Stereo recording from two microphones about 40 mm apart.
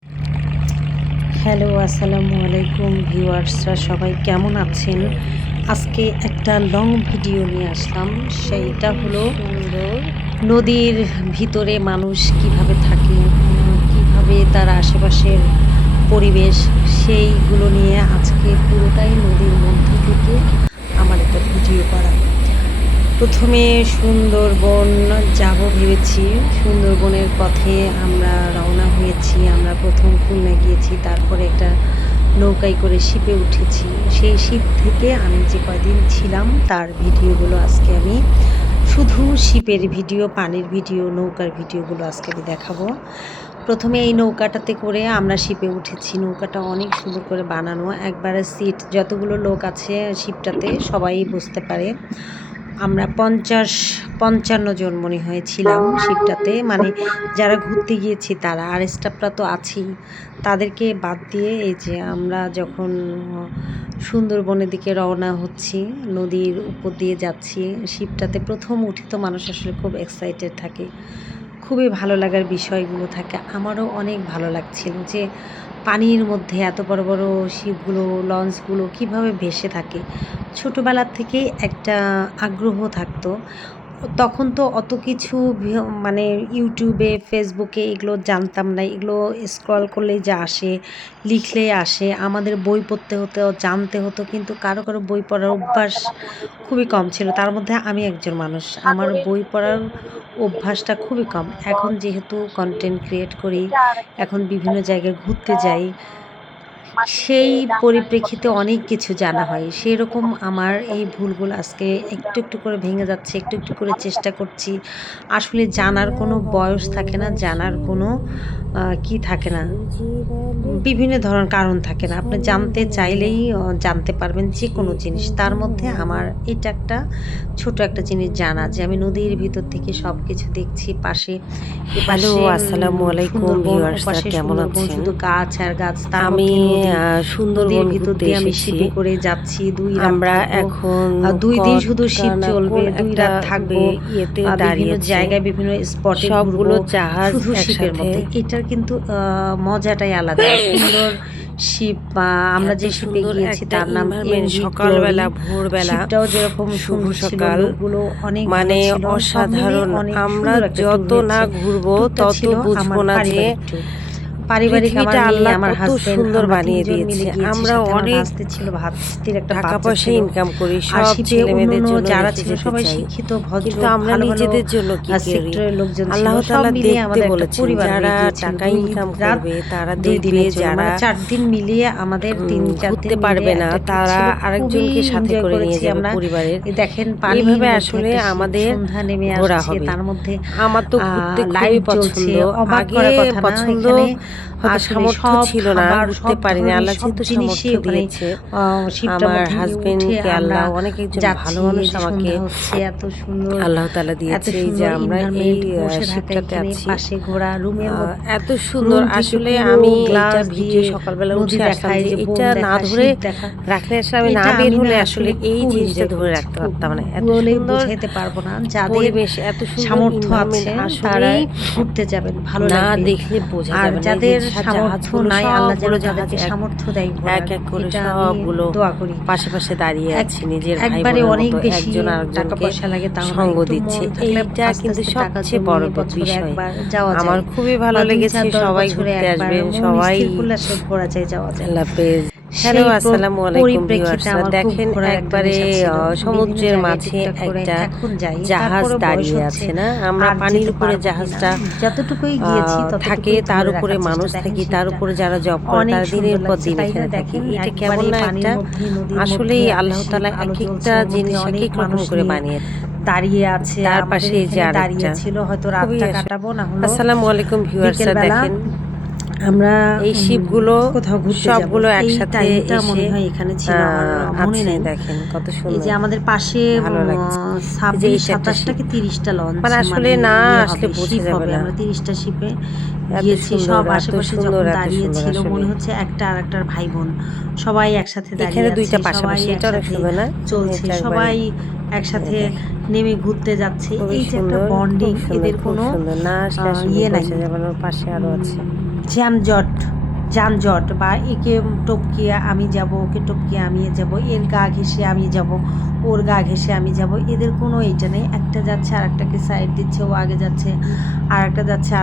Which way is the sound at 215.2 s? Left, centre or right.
Centre.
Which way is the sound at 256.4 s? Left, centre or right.
Right.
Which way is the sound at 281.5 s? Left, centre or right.
Centre.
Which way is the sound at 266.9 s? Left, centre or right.
Right.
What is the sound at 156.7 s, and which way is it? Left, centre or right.
Speech, centre.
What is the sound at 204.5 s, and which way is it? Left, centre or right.
A woman's voice, right.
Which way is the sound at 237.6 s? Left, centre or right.
Right.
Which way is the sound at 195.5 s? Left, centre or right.
Right.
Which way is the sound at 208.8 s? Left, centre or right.
Left.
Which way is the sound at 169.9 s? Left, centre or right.
Right.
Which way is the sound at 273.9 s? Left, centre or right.
Right.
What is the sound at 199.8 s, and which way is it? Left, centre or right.
Speech, right.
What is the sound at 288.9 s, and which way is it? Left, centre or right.
A woman's voice, right.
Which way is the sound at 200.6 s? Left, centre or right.
Right.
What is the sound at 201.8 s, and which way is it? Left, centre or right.
A woman's voice, right.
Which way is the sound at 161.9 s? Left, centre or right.
Right.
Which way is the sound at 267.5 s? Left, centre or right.
Right.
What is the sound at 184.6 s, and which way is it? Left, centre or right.
Speech, right.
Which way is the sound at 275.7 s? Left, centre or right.
Centre.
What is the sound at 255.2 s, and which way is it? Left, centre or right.
A woman's voice, right.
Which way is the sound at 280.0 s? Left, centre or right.
Right.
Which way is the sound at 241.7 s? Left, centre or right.
Right.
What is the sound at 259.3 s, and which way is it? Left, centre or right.
A woman's voice, right.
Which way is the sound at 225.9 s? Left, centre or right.
Right.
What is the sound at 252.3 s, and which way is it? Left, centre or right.
A woman's voice, left.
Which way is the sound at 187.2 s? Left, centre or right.
Centre.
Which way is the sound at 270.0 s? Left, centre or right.
Right.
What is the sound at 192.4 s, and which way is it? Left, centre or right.
Speech, right.